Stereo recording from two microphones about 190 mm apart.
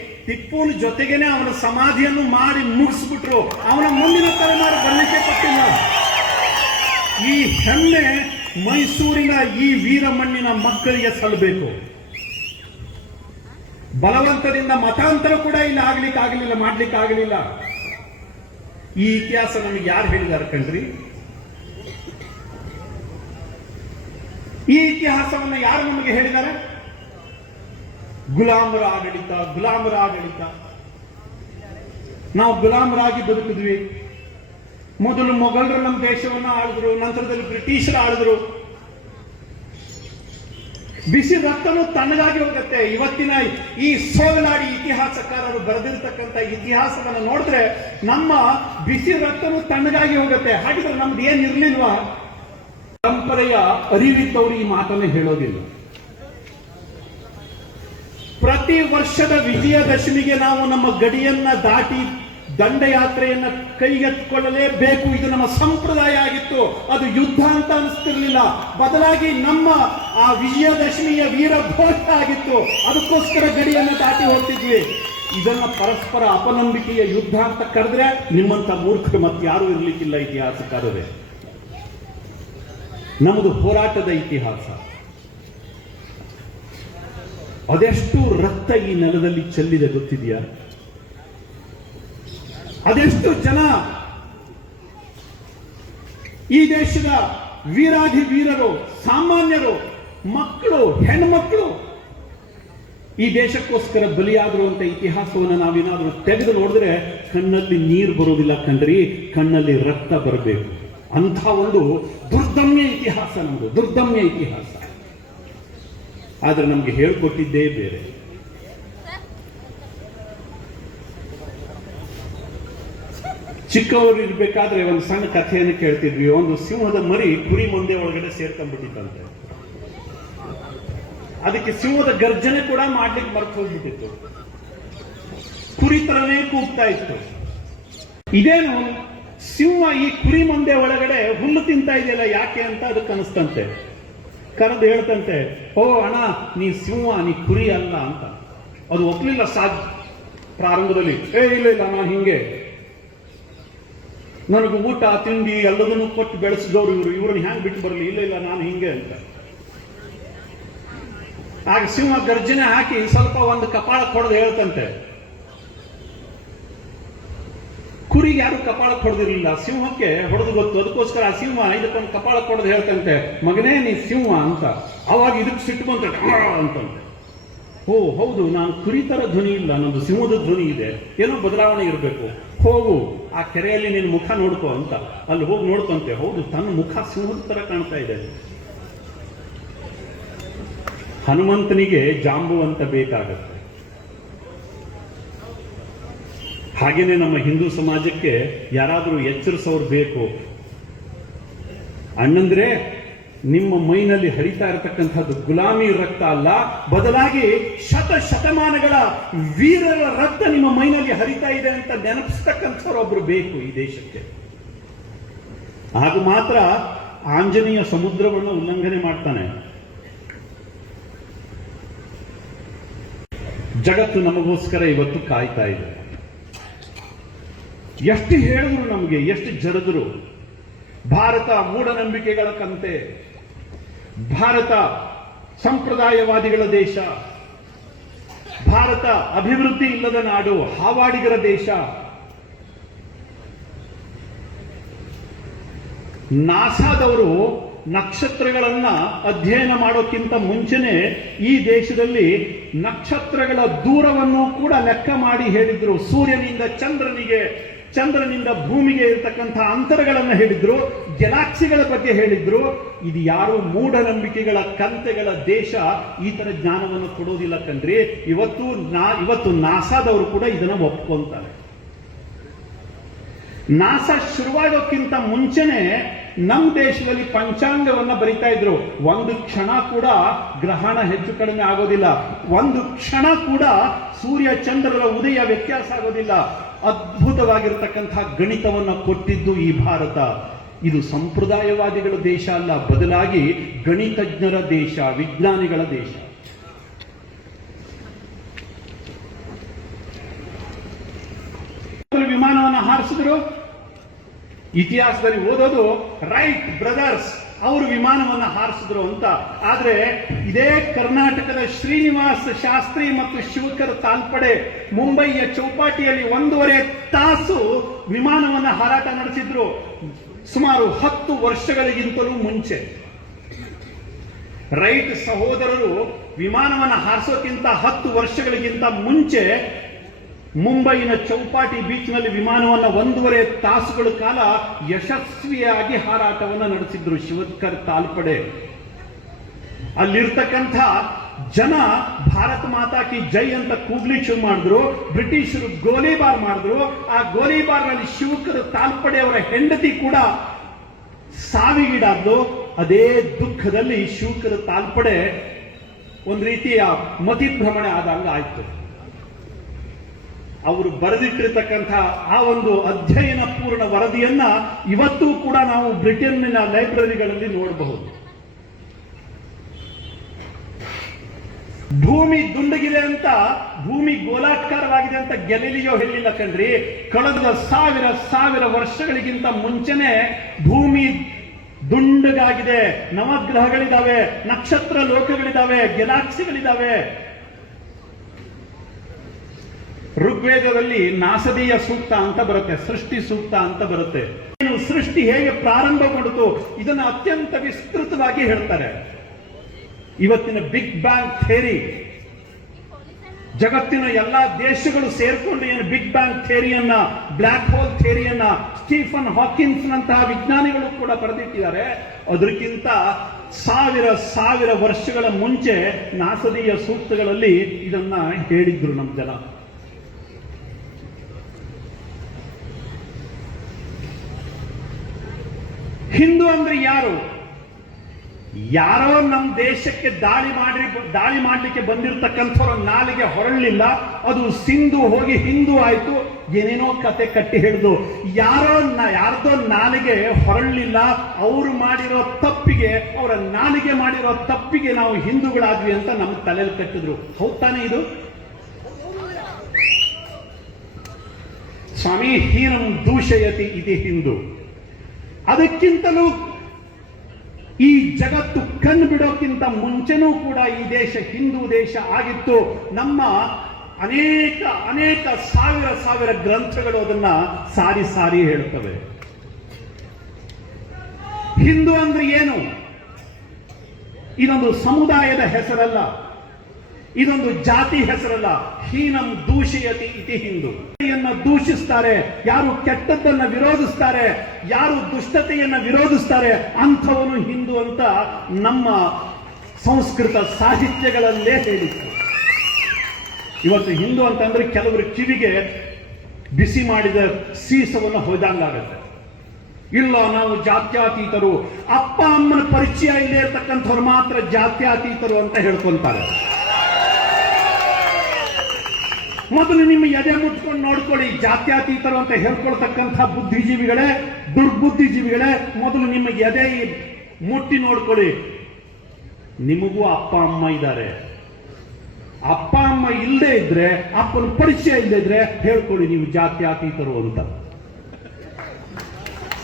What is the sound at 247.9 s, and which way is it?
A man's voice, 50° left (ahead or behind).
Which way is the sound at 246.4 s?
55° left (ahead or behind).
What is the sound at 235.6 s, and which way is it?
A man's voice, 55° left (ahead or behind).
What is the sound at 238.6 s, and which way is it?
A man's voice, 55° left (ahead or behind).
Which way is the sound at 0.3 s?
55° left (ahead or behind).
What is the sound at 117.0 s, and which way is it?
Speech, 55° left (ahead or behind).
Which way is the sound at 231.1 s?
50° left (ahead or behind).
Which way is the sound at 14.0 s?
55° left (ahead or behind).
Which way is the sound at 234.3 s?
55° left (ahead or behind).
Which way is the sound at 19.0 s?
55° left (ahead or behind).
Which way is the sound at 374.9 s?
45° left (ahead or behind).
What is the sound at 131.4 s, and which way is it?
A man's voice, 40° left (ahead or behind).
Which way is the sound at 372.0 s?
50° left (ahead or behind).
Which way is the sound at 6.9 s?
55° left (ahead or behind).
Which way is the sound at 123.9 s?
45° left (ahead or behind).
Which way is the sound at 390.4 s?
40° left (ahead or behind).